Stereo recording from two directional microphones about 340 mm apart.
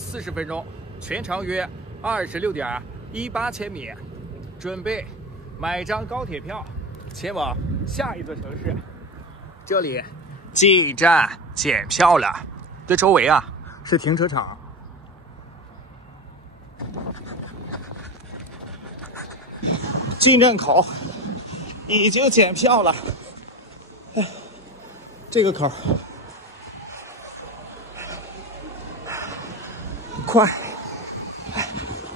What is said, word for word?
四十分钟，全长约二十六点一八千米。准备买张高铁票，前往下一座城市。这里进站检票了，这周围啊是停车场。进站口已经检票了，哎，这个口快。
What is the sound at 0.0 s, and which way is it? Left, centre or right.
Speech, centre.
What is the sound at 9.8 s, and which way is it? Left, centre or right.
Speech, left.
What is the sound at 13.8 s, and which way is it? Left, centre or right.
Speech, centre.